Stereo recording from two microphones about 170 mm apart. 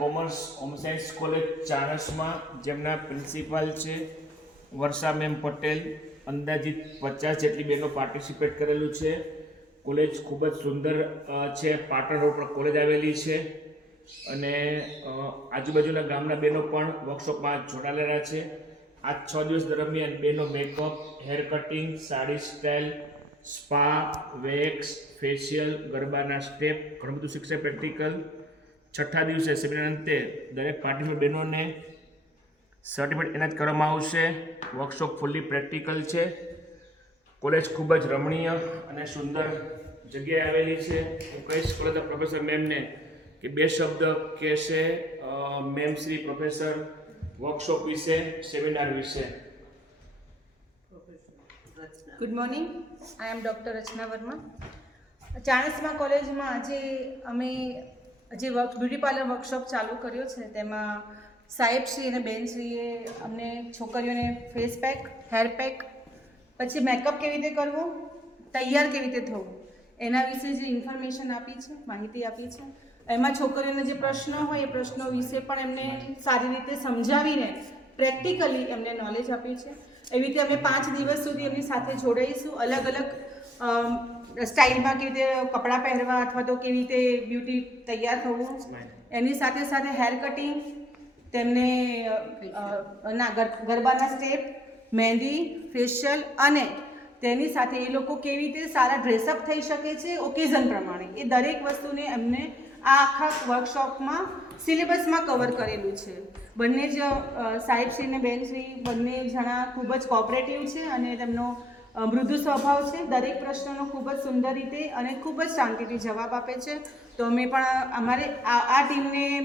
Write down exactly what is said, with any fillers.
Commerce home science college ચાણસમાં જેમના principal છે વર્ષા ma'am Patel, અંદાજિત પચાસ જેટલી બહેનો પાર્ટિસિપેટ કરેલું છે. કોલેજ ખૂબ જ સુંદર છે, પાટણ રોડ પર કોલેજ આવેલી છે અને આજુબાજુના ગામના બહેનો પણ વર્કશોપમાં જોડાયેલા છે. આ છ દિવસ દરમિયાન બહેનો makeup, hair cutting, sari style, spa, wax, facial, ગરબાના સ્ટેપ, ઘણું બધું શીખશે પ્રેક્ટિકલ. છઠ્ઠા દિવસે સેમિનાર અંતે દરેક પાર્ટિસિપેન્ટ બહેનોને સર્ટિફિકેટ એનાયત કરવામાં આવશે. વર્કશોપ ફૂલ્લી પ્રેક્ટિકલ છે. કોલેજ ખૂબ જ રમણીય અને સુંદર જગ્યાએ આવેલી છે. હું કહીશ કોલેજના પ્રોફેસર મેમને કે બે શબ્દ કહેશે મેમ શ્રી પ્રોફેસર વર્કશોપ વિશે, સેમિનાર વિશે. ગુડ મોર્નિંગ, આઈ એમ ડૉક્ટર રચના વર્મા. ચાણસ્મા કોલેજમાં આજે અમે જે વર્ક બ્યુટી પાર્લર વર્કશોપ ચાલુ કર્યો છે તેમાં સાહેબશ્રી અને બેનશ્રીએ અમને છોકરીઓને ફેસ પેક, હેર પેક, પછી મેકઅપ કેવી રીતે કરવો, તૈયાર કેવી રીતે થવું એના વિશે જે ઇન્ફોર્મેશન આપી છે, માહિતી આપી છે. એમાં છોકરીઓને જે પ્રશ્નો હોય એ પ્રશ્નો વિશે પણ એમને સારી રીતે સમજાવીને પ્રેક્ટિકલી એમને નોલેજ આપ્યું છે. એવી રીતે અમે પાંચ દિવસ સુધી એમની સાથે જોડાઈશું. અલગ અલગ સ્ટાઇલમાં કેવી રીતે કપડાં પહેરવા અથવા તો કેવી રીતે બ્યુટી તૈયાર થવું, એની સાથે સાથે હેર કટિંગ, તેમને ના ગરબાના સ્ટેપ, મહેંદી, ફેશિયલ અને તેની સાથે એ લોકો કેવી રીતે સારા ડ્રેસઅપ થઈ શકે છે ઓકેઝન પ્રમાણે, એ દરેક વસ્તુને એમને આ આખા વર્કશોપમાં સિલેબસમાં કવર કરેલું છે. બંને જ સાહેબશ્રી અને બેનશ્રી બંને જણા ખૂબ જ કોઓપરેટિવ છે અને તેમનો મૃદુ સ્વભાવ છે. દરેક પ્રશ્નનો ખૂબ જ સુંદર રીતે અને ખૂબ જ શાંતિથી જવાબ આપે છે. તો અમે પણ અમારે આ ટીમને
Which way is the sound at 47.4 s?
40° right (ahead or behind).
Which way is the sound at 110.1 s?
15° right (ahead or behind).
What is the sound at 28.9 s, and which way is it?
Speech, 80° right.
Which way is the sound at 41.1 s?
80° right.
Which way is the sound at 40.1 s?
70° right (ahead or behind).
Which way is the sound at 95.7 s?
15° right (ahead or behind).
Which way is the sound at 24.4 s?
55° right (ahead or behind).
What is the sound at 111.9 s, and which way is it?
A woman's voice, 10° right (ahead or behind).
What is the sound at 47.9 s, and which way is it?
A man's voice, 30° right (ahead or behind).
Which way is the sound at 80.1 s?
20° left (ahead or behind).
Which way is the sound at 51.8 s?
30° right (ahead or behind).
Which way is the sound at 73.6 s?
20° left (ahead or behind).